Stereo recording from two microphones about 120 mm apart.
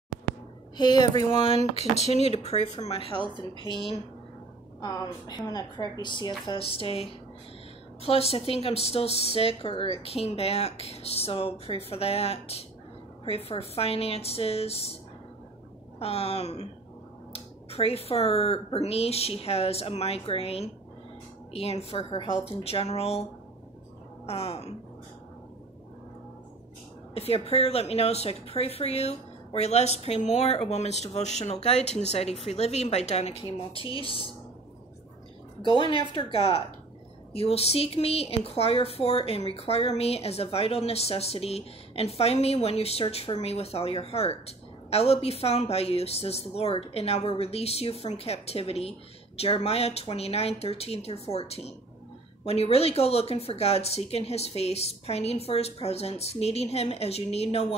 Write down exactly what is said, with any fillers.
Hey everyone, continue to pray for my health and pain. Um, having a crappy C F S day. Plus, I think I'm still sick or it came back, so pray for that. Pray for finances. Um, pray for Bernice, she has a migraine, and for her health in general. Um, if you have prayer, let me know so I can pray for you. Worry Less, Pray More, A Woman's Devotional Guide to Anxiety-Free Living by Donna K. Maltese. Going after God. You will seek me, inquire for, and require me as a vital necessity, and find me when you search for me with all your heart. I will be found by you, says the Lord, and I will release you from captivity. Jeremiah twenty-nine, thirteen through fourteen. When you really go looking for God, seeking his face, pining for his presence, needing him as you need no one,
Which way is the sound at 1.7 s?
60° left (ahead or behind).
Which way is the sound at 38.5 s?
55° left (ahead or behind).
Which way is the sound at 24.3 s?
60° left (ahead or behind).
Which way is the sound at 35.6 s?
45° left (ahead or behind).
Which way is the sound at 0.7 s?
35° left (ahead or behind).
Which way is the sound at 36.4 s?
55° left (ahead or behind).